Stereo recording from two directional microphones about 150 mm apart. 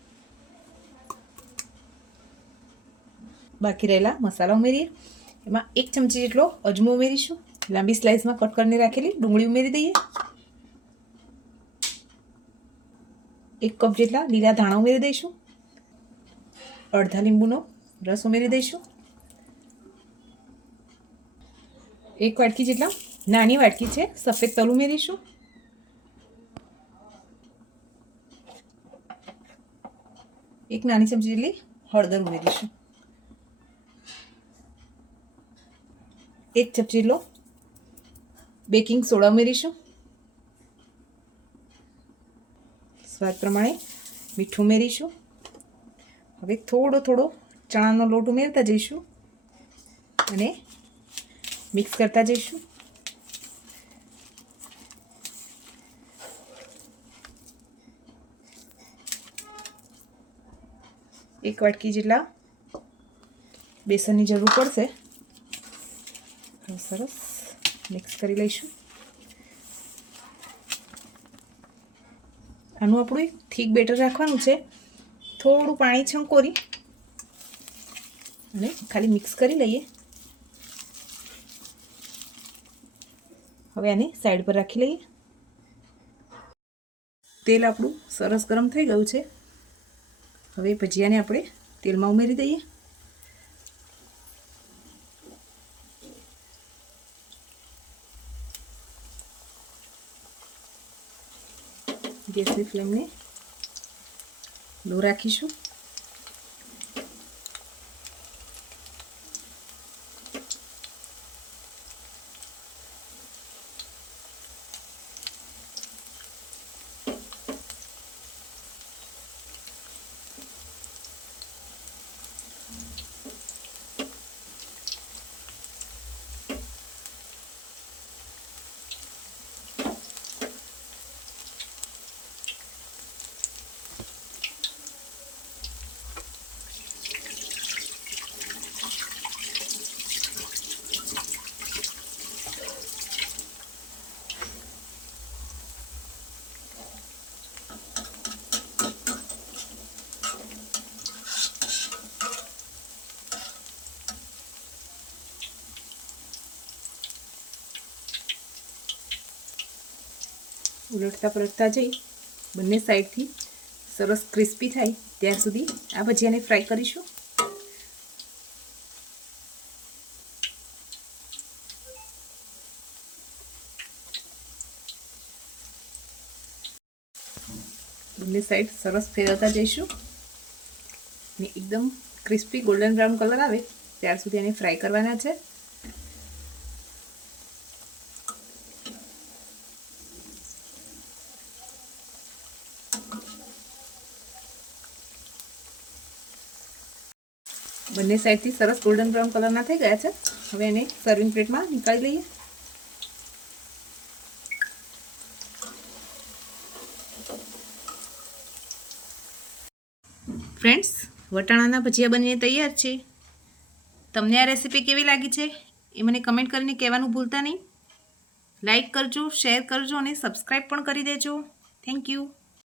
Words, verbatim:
બાકી રહેલા મસાલા ઉમેરીએ. એમાં એક ચમચી જેટલો અજમો ઉમેરીશું. લાંબી સ્લાઇસમાં કટ કરીને રાખેલી ડુંગળી ઉમેરી દઈએ. એક કપ જેટલા લીલા ધાણા ઉમેરી દઈશું. અડધા લીંબુનો રસ ઉમેરી દઈશું. એક વાટકી જેટલા નાની વાટકી છે સફેદ તલ ઉમેરીશું. એક નાની ચમચી જેટલી હળદર ઉમેરીશું. એક ચમચી જેટલો બેકિંગ સોડા ઉમેરીશું. સ્વાદ પ્રમાણે મીઠું ઉમેરીશું. હવે થોડો થોડો ચણાનો લોટ ઉમેરતા જઈશું અને મિક્સ કરતા જઈશું. એક વાટકી જેટલા બેસનની જરૂર પડશે. સરસ મિક્સ કરી લઈશું. આનું આપણું એક થીક બેટર રાખવાનું છે. થોડું પાણી છંકોરી અને ખાલી મિક્સ કરી લઈએ. હવે આને સાઈડ પર રાખી લઈએ. તેલ આપણું સરસ ગરમ થઈ ગયું છે. હવે ભજીયાને આપણે તેલમાં ઉમેરી દઈએ. ગેસની ફ્લેમને લો રાખીશું. ઉલટતા પલટતા જઈ બંને સાઈડથી સરસ ક્રિસ્પી થાય ત્યાર સુધી આ ભજીયાને ફ્રાય કરીશું. બંને સાઈડ સરસ ફેરવતા જઈશું ને એકદમ ક્રિસ્પી ગોલ્ડન બ્રાઉન કલર આવે ત્યાર સુધી આને ફ્રાય કરવાના છે. બંને સાઈડથી સરસ ગોલ્ડન બ્રાઉન કલરના થઈ ગયા છે. હવે એને સર્વિંગ પ્લેટમાં નીકાળી લઈએ. ફ્રેન્ડ્સ, વટાણાના ભજીયા બનીને તૈયાર છે. તમને આ રેસીપી કેવી લાગી છે એ મને કમેન્ટ કરીને કહેવાનું ભૂલતા નહીં. લાઈક કરજો, શેર કરજો અને સબસ્ક્રાઈબ પણ કરી દેજો. Thank you.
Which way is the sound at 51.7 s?
60° right (ahead or behind).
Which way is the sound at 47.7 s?
70° right (ahead or behind).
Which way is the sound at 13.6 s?
45° right (ahead or behind).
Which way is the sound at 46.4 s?
85° right.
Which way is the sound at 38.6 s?
40° right (ahead or behind).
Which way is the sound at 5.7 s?
70° right (ahead or behind).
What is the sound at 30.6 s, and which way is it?
Speech, 60° right (ahead or behind).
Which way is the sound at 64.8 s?
40° right (ahead or behind).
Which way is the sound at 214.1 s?
5° left (ahead or behind).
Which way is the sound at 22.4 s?
80° right.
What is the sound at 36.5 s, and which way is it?
Speech, 65° right (ahead or behind).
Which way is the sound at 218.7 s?
10° left (ahead or behind).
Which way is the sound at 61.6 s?
90° right.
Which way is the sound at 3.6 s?
45° right (ahead or behind).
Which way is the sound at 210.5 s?
5° left (ahead or behind).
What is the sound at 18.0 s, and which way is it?
Speech, 90° right.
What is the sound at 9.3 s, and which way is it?
Speech, 70° right (ahead or behind).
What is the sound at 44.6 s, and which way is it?
A woman's voice, 70° right (ahead or behind).